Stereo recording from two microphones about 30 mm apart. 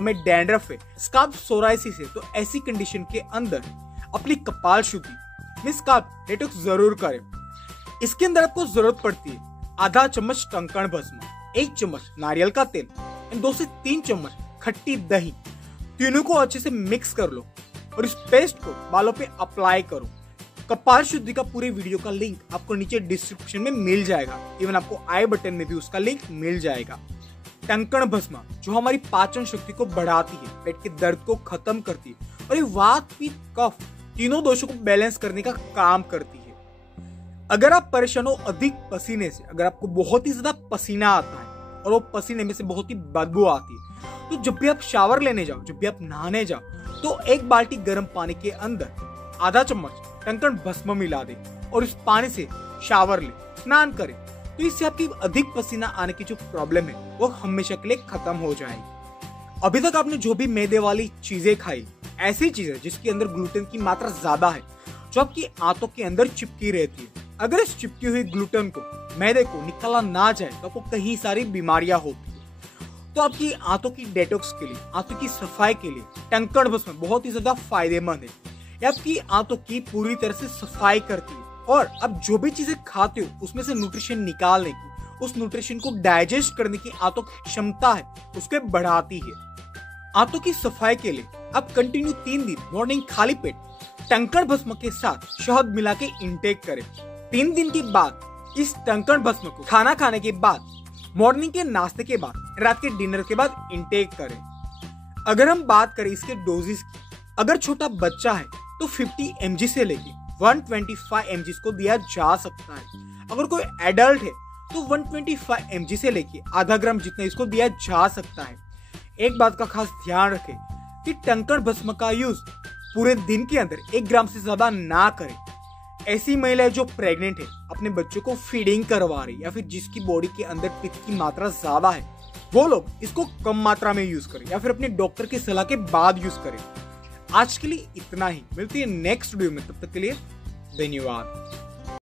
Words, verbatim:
में डैंड्रफ है, scalp psoriasis है, तो ऐसी कंडीशन के अंदर अपनी कपाल शुद्धि मींस स्काल्प डिटॉक्स जरूर करें। इसके अंदर आपको जरूरत पड़ती है आधा चम्मच टंकण भस्म, एक चम्मच नारियल का तेल, दो से तीन चम्मच खट्टी दही, तीनों को अच्छे से मिक्स कर लो और इस पेस्ट को बालों पे अप्लाई करो। कपाल शुद्धि का पूरे वीडियो का लिंक आपको नीचे डिस्क्रिप्शन में मिल जाएगा, इवन आपको आई बटन में भी उसका लिंक मिल जाएगा। टंकण भस्म जो हमारी पाचन शक्ति को बढ़ाती है, पेट के दर्द को खत्म करती है और ये वात पित्त कफ तीनों दोषों को बैलेंस करने का काम करती है। अगर आप परेशान हो अधिक पसीने से, अगर आपको बहुत ही ज्यादा पसीना आता है और वो पसीने में से बहुत ही बदबू आती है, तो जब भी आप शावर लेने जाओ, जब भी आप नहाने जाओ, तो एक बाल्टी गर्म पानी के अंदर आधा चम्मच टंकण भस्म मिला दे और इस पानी से शावर ले, स्नान करें, तो इससे आपकी अधिक पसीना आने की जो प्रॉब्लम है वो हमेशा के लिए खत्म हो जाएगी। अभी तक आपने जो भी मैदे वाली चीजें खाई, ऐसी चीजें जिसके अंदर ग्लूटेन की मात्रा ज्यादा है, जो आपकी आंतों के अंदर चिपकी रहती है, अगर इस चिपकी हुई ग्लूटेन को, मैदे को निकाला ना जाए तो आपको कई सारी बीमारियां होती है। तो आपकी आंतों की डेटॉक्स के लिए, आंतों की सफाई के लिए टंकण भस्म बहुत ही ज्यादा फायदेमंद है। ये आपकी आंतों की पूरी तरह से सफाई करती है और अब जो भी चीजें खाते हो उसमें से न्यूट्रिशन निकालने की, उस न्यूट्रिशन को डाइजेस्ट करने की आंतों की क्षमता है उसको बढ़ाती है। आंतों की सफाई के लिए आप कंटिन्यू तीन दिन मॉर्निंग खाली पेट टंकण भस्म के साथ शहद मिला के इंटेक करें। तीन दिन के बाद इस टंकण भस्म को खाना खाने के बाद, मॉर्निंग के नाश्ते के बाद, रात के डिनर के बाद इंटेक करें। अगर हम बात करें इसके डोजेस की, अगर छोटा बच्चा है तो पचास एम जी से लेके एक सौ पच्चीस एम जी को दिया जा सकता है। अगर कोई एडल्ट है तो एक सौ पच्चीस एम जी से लेके आधा ग्राम जितना इसको दिया जा सकता है। एक बात का खास ध्यान रखें कि टंकण भस्म का यूज पूरे दिन के अंदर एक ग्राम से ज्यादा ना करें। ऐसी महिलाएं जो प्रेग्नेंट है, अपने बच्चों को फीडिंग करवा रही, या फिर जिसकी बॉडी के अंदर पित्त की मात्रा ज्यादा है, वो लोग इसको कम मात्रा में यूज करें या फिर अपने डॉक्टर की सलाह के बाद यूज करें। आज के लिए इतना ही, मिलती है नेक्स्ट वीडियो में, तब तक के लिए धन्यवाद।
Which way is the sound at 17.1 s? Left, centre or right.
Left.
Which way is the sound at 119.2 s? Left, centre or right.
Left.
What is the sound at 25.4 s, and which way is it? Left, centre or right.
Speech, left.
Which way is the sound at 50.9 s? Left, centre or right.
Left.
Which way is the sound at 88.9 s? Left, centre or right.
Left.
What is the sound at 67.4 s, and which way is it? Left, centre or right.
Speech, left.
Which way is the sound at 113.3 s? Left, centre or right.
Centre.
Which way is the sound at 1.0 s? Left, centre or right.
Left.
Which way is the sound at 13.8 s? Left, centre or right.
Left.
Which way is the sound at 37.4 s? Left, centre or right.
Left.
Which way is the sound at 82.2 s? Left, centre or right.
Left.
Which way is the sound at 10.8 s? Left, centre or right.
Left.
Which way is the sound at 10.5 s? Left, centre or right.
Centre.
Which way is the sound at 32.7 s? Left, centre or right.
Left.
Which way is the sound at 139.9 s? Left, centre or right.
Left.